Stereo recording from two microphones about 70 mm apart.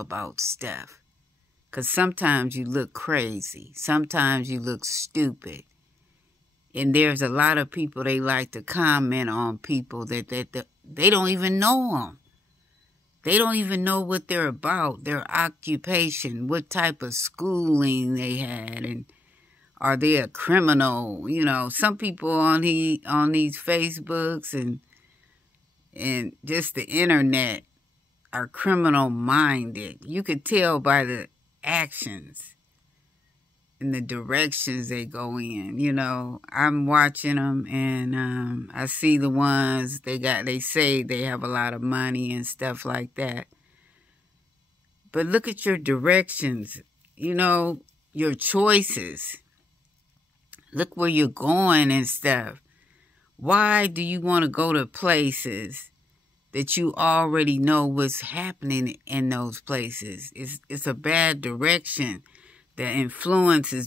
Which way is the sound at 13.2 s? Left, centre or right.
Right.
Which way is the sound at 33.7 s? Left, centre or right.
Right.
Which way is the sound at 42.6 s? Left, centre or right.
Right.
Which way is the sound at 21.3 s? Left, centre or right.
Right.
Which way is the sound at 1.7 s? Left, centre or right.
Right.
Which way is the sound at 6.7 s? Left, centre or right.
Right.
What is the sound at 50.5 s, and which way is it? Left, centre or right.
Speech, right.